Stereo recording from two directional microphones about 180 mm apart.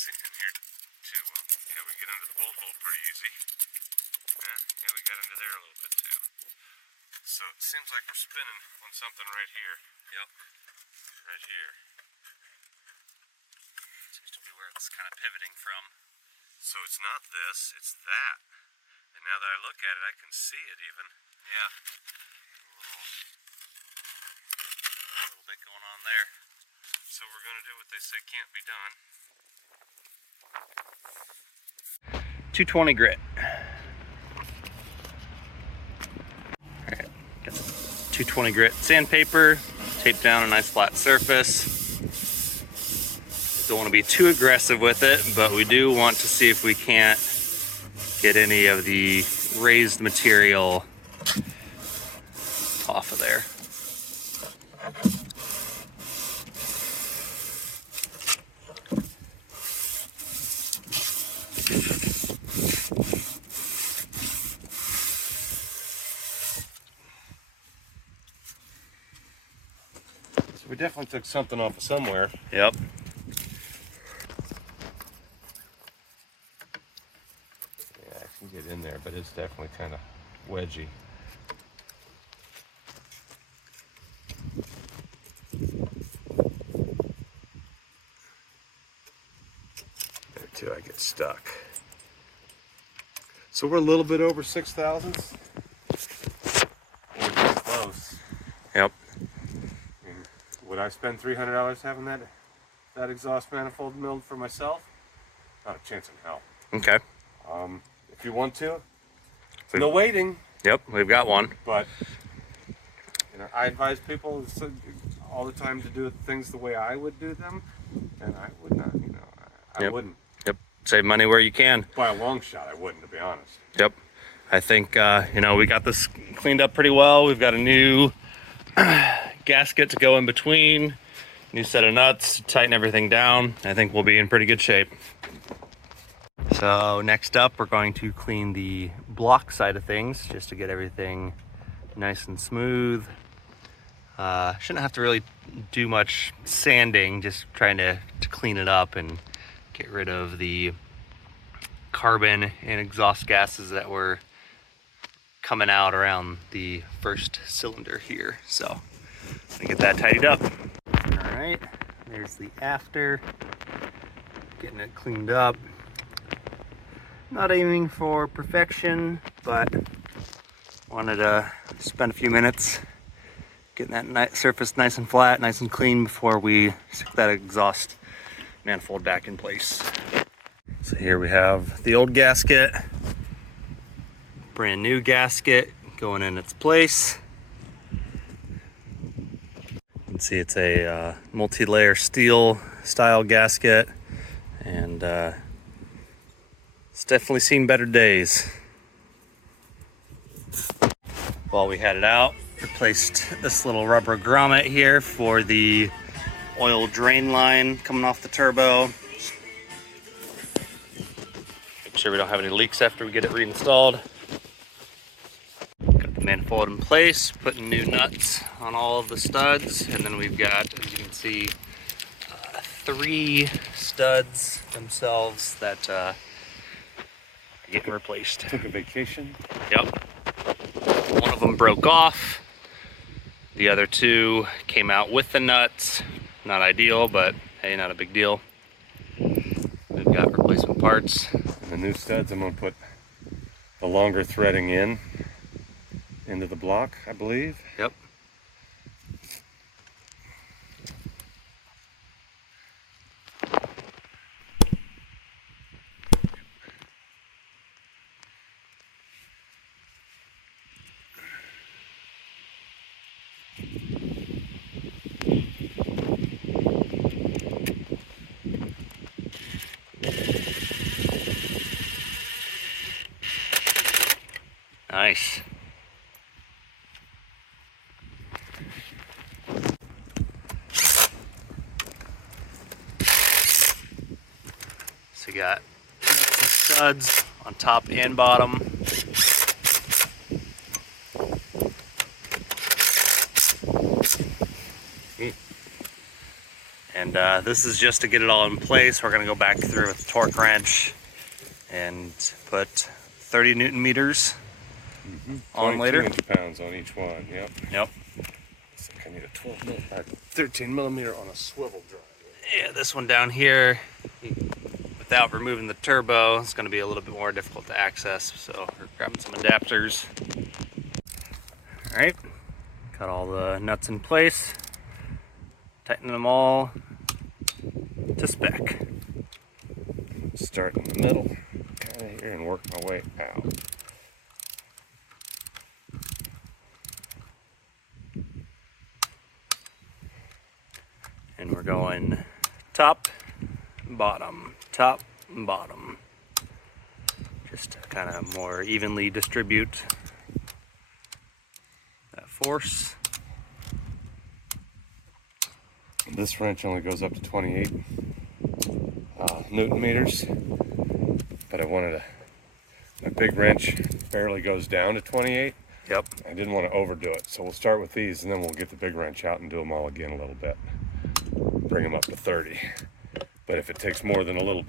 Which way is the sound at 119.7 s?
15° right (ahead or behind).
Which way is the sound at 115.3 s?
20° right (ahead or behind).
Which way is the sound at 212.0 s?
5° right (ahead or behind).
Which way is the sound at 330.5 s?
55° right (ahead or behind).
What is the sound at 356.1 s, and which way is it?
Speech, 50° right (ahead or behind).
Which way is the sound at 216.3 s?
5° right (ahead or behind).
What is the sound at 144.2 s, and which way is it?
Speech, 5° left (ahead or behind).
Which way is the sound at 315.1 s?
Centre (ahead or behind).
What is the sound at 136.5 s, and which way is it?
Speech, 10° right (ahead or behind).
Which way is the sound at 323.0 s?
10° right (ahead or behind).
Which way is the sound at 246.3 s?
60° right (ahead or behind).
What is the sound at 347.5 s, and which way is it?
Speech, 15° right (ahead or behind).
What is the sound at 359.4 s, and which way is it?
Speech, 45° right (ahead or behind).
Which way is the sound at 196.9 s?
10° right (ahead or behind).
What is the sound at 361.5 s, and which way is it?
Speech, 70° right (ahead or behind).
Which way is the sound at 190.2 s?
10° right (ahead or behind).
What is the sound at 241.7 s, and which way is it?
Speech, 60° right (ahead or behind).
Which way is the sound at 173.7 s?
15° right (ahead or behind).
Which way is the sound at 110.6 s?
15° right (ahead or behind).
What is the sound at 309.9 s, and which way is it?
Speech, 65° right (ahead or behind).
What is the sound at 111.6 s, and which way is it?
Speech, 25° right (ahead or behind).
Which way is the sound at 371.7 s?
70° right (ahead or behind).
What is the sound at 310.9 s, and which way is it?
Speech, 30° right (ahead or behind).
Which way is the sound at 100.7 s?
20° right (ahead or behind).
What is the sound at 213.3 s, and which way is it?
Speech, 15° right (ahead or behind).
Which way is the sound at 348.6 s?
15° right (ahead or behind).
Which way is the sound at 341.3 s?
10° right (ahead or behind).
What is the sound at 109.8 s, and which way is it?
Speech, 30° right (ahead or behind).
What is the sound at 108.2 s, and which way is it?
Speech, 15° right (ahead or behind).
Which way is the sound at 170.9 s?
10° right (ahead or behind).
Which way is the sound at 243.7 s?
55° right (ahead or behind).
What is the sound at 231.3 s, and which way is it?
Speech, 10° right (ahead or behind).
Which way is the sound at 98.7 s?
15° right (ahead or behind).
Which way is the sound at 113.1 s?
15° right (ahead or behind).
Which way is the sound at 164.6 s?
20° right (ahead or behind).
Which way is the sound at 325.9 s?
15° right (ahead or behind).